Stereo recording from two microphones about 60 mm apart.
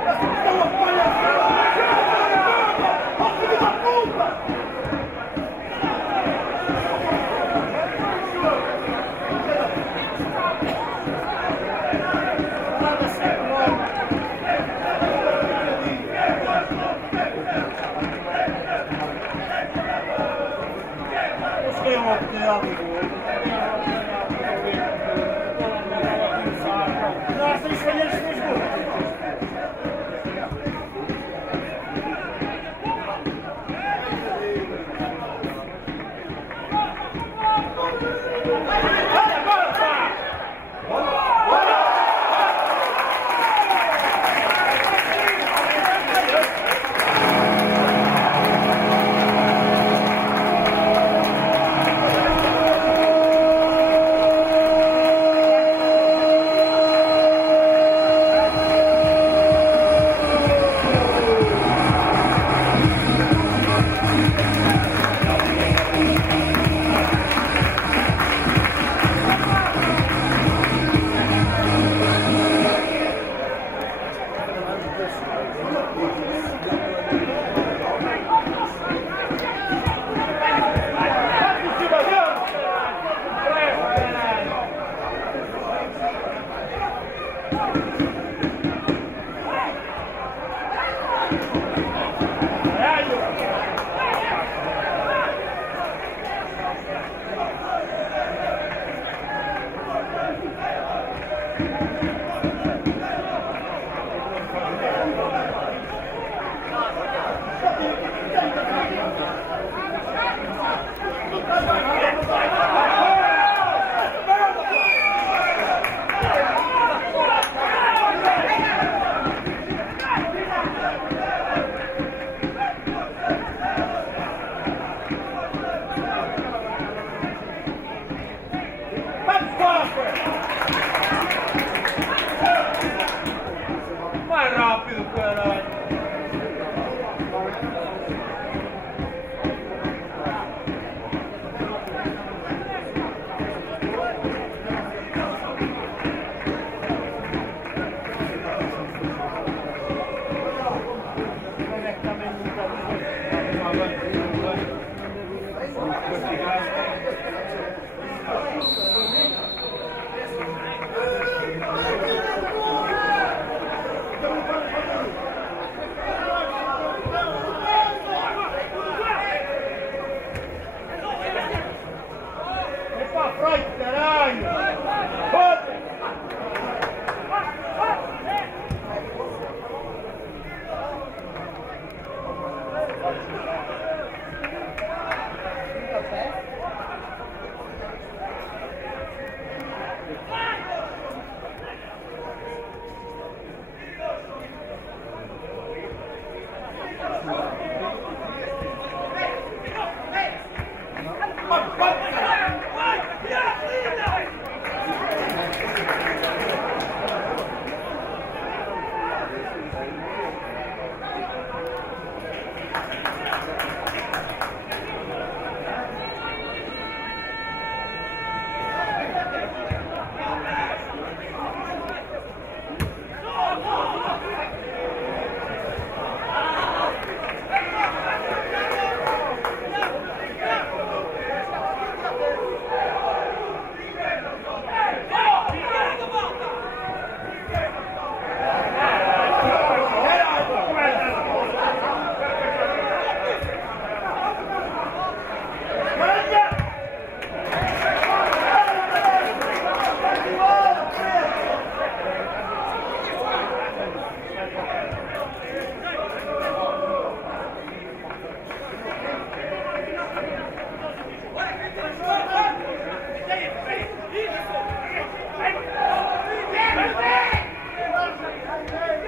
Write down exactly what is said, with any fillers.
Hey!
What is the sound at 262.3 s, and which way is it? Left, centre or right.
Chatter, right.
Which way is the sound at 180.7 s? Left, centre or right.
Left.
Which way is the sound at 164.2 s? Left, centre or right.
Left.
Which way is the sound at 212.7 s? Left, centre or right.
Left.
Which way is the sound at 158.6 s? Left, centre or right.
Left.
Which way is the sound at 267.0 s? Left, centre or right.
Right.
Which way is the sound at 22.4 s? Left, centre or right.
Right.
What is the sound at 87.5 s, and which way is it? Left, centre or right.
Music, right.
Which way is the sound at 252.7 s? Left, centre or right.
Left.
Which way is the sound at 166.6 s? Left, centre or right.
Left.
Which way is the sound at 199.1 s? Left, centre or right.
Right.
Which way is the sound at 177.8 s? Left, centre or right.
Right.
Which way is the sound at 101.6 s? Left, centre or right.
Right.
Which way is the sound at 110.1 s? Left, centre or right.
Left.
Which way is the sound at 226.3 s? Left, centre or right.
Left.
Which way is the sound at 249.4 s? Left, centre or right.
Left.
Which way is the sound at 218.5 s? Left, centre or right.
Left.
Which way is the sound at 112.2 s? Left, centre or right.
Left.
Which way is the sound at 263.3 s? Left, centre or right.
Left.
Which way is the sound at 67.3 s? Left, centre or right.
Left.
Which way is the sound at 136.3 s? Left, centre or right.
Right.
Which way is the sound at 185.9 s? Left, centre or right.
Left.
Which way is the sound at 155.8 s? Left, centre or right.
Left.